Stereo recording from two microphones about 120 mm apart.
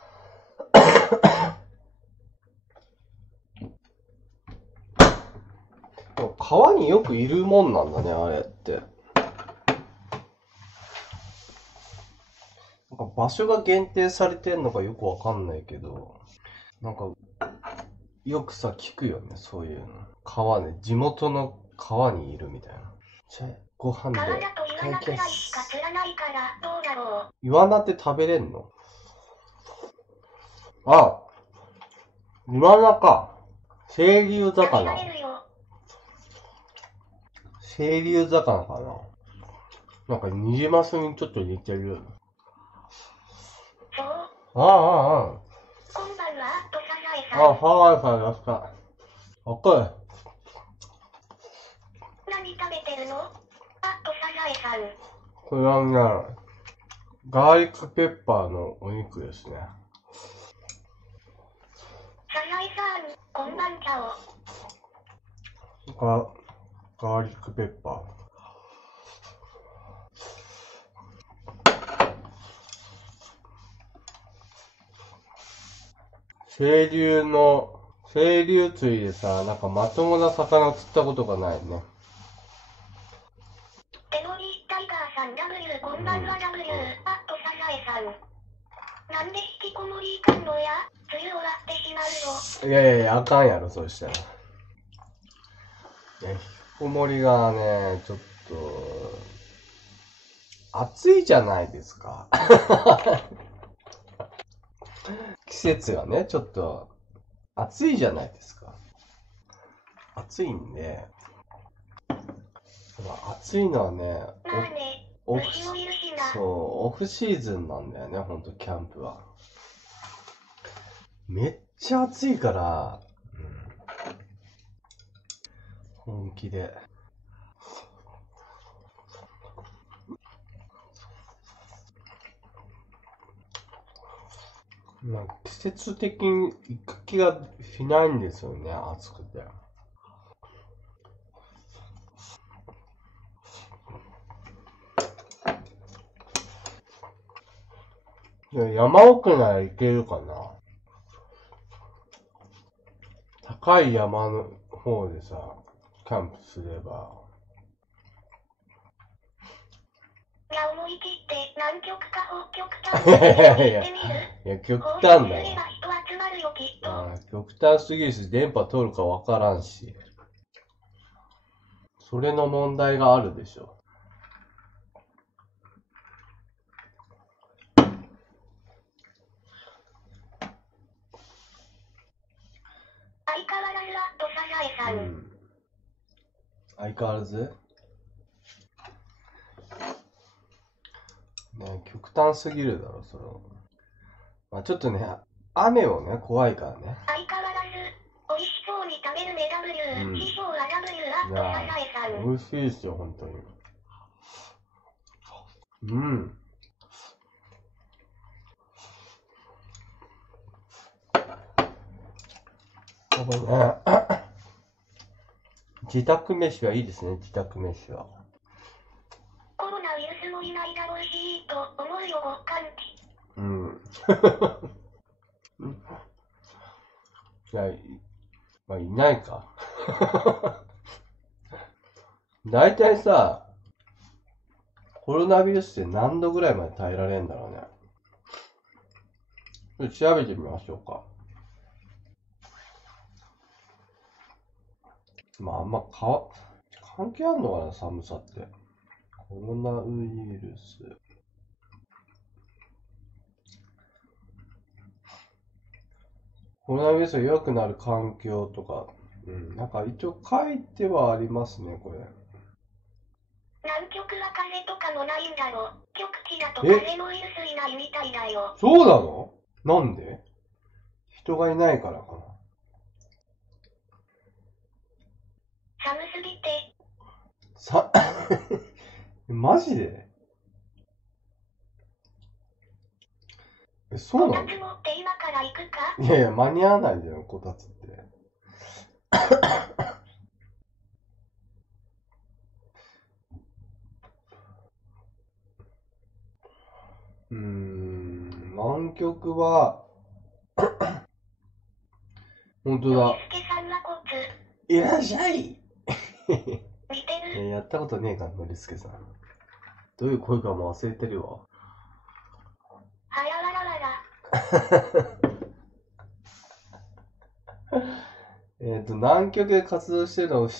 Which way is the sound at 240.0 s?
30° right (ahead or behind).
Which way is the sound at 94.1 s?
25° left (ahead or behind).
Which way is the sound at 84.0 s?
25° right (ahead or behind).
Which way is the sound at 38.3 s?
30° right (ahead or behind).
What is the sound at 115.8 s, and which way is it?
Music, 25° right (ahead or behind).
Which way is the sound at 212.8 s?
25° right (ahead or behind).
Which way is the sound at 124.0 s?
25° left (ahead or behind).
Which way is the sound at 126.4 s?
25° right (ahead or behind).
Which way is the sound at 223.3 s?
35° right (ahead or behind).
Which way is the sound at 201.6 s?
30° right (ahead or behind).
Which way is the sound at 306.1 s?
Centre (ahead or behind).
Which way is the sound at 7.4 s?
30° right (ahead or behind).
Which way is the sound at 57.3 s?
30° right (ahead or behind).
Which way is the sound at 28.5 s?
30° right (ahead or behind).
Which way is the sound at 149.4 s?
35° right (ahead or behind).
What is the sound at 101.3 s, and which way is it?
Speech, 30° right (ahead or behind).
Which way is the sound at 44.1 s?
30° right (ahead or behind).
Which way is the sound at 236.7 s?
30° right (ahead or behind).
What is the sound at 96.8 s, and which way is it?
Speech, 25° right (ahead or behind).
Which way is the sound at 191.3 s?
25° right (ahead or behind).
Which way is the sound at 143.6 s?
25° right (ahead or behind).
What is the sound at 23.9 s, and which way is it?
A woman's voice, 25° right (ahead or behind).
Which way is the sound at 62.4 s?
30° right (ahead or behind).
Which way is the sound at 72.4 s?
25° right (ahead or behind).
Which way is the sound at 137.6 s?
30° right (ahead or behind).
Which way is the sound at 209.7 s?
25° right (ahead or behind).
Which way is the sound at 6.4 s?
Centre (ahead or behind).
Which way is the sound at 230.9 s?
60° left (ahead or behind).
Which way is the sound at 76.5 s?
45° right (ahead or behind).